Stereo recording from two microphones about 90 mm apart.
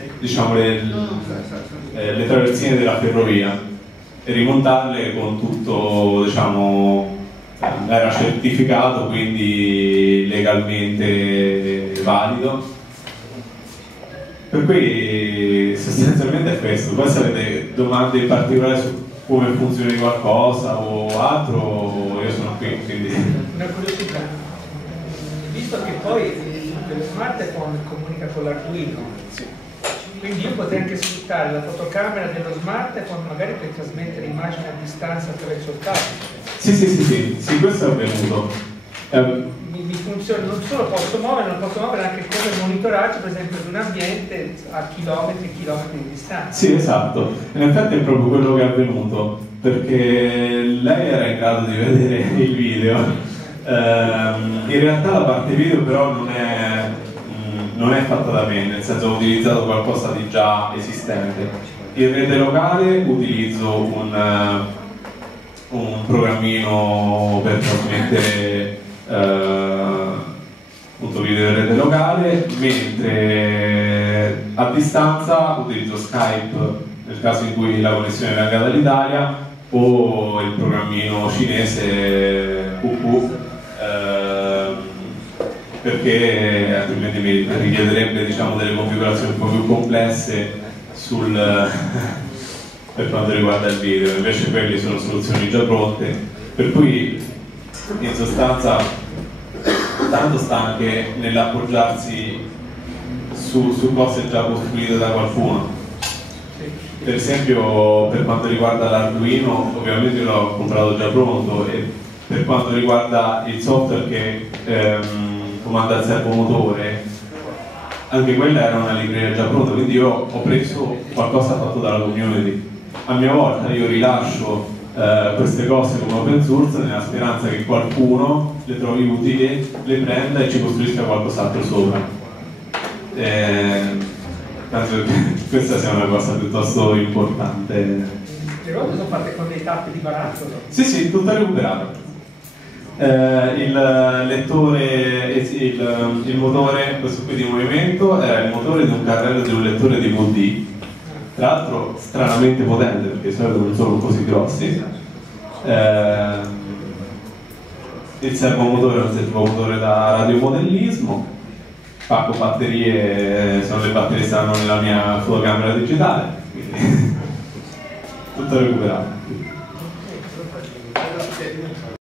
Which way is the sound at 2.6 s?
15° left (ahead or behind).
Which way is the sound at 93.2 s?
15° left (ahead or behind).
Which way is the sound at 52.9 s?
20° left (ahead or behind).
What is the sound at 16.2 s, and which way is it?
A man's voice, 15° left (ahead or behind).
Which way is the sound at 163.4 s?
25° left (ahead or behind).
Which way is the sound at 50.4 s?
10° left (ahead or behind).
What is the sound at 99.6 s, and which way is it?
Speech, 25° left (ahead or behind).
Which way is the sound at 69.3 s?
15° left (ahead or behind).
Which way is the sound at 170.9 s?
25° right (ahead or behind).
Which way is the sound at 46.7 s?
15° left (ahead or behind).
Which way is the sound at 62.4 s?
15° left (ahead or behind).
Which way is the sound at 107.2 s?
5° left (ahead or behind).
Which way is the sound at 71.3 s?
15° left (ahead or behind).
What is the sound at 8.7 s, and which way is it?
A man's voice, 20° left (ahead or behind).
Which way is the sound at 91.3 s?
15° left (ahead or behind).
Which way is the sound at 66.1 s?
10° left (ahead or behind).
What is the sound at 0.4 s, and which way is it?
A man's voice, 15° left (ahead or behind).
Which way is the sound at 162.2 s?
10° left (ahead or behind).